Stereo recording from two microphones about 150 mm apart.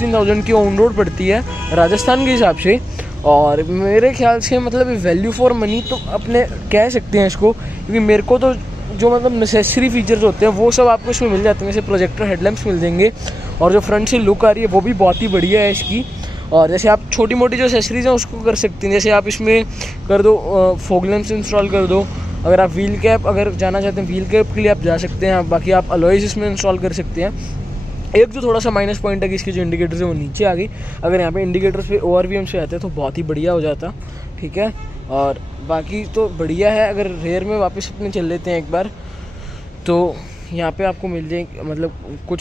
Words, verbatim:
तीन थाउजेंड की on road पड़ती है राजस्थान के हिसाब से। और मेरे ख्याल से मतलब वैल्यू फॉर मनी तो अपने कह सकते हैं इसको, क्योंकि मेरे को तो जो मतलब नेसेसरी फीचर्स होते हैं वो सब आपको इसमें मिल जाते हैं। जैसे प्रोजेक्टर हेडलैम्प्स मिल जाएंगे और जो फ्रंट से लुक आ रही है वो भी बहुत ही बढ़िया है इसकी। और जैसे आप छोटी मोटी जो एक्सेसरीज हैं उसको कर सकते हैं, जैसे आप इसमें कर दो फॉग लैंप्स इंस्टॉल कर दो। अगर आप व्हील कैप अगर जाना चाहते हैं व्हील कैप के लिए आप जा सकते हैं। बाकी आप अलॉयज इसमें इंस्टॉल कर सकते हैं। एक जो थोड़ा सा माइनस पॉइंट है कि इसकी जो इंडिकेटर्स है वो नीचे आ गई। अगर यहाँ पे इंडिकेटर्स पे ओ आर वी एम से आते हैं तो बहुत ही बढ़िया हो जाता, ठीक है। और बाकी तो बढ़िया है। अगर रेयर में वापस अपने चल लेते हैं एक बार, तो यहाँ पे आपको मिल जाएगी मतलब कुछ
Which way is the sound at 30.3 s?
15° right (ahead or behind).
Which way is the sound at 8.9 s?
25° right (ahead or behind).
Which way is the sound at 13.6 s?
5° right (ahead or behind).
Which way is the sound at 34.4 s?
15° right (ahead or behind).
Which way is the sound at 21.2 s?
5° right (ahead or behind).